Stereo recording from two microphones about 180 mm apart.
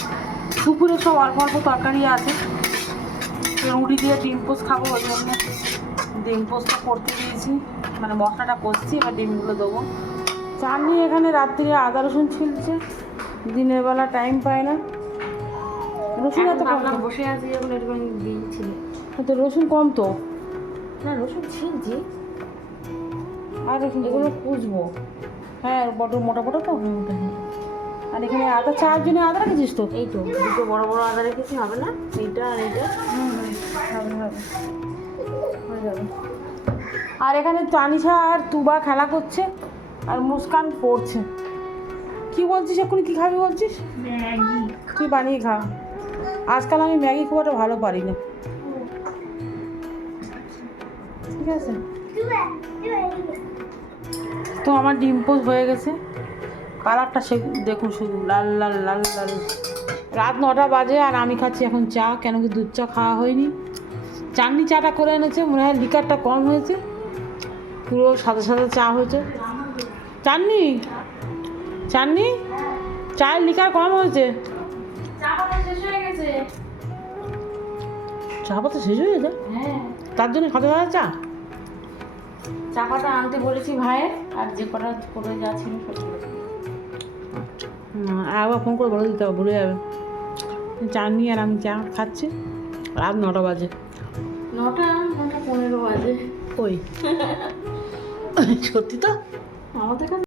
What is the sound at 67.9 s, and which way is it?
A woman's voice, 15° right (ahead or behind).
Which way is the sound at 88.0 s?
15° right (ahead or behind).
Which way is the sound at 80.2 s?
25° right (ahead or behind).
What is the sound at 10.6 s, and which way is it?
A woman's voice, 15° left (ahead or behind).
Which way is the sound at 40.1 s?
10° left (ahead or behind).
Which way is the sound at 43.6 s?
15° left (ahead or behind).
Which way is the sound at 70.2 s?
15° right (ahead or behind).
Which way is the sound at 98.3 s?
25° right (ahead or behind).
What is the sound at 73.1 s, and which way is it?
A woman's voice, 10° right (ahead or behind).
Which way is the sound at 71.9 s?
10° right (ahead or behind).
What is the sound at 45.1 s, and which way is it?
A woman's voice, 15° left (ahead or behind).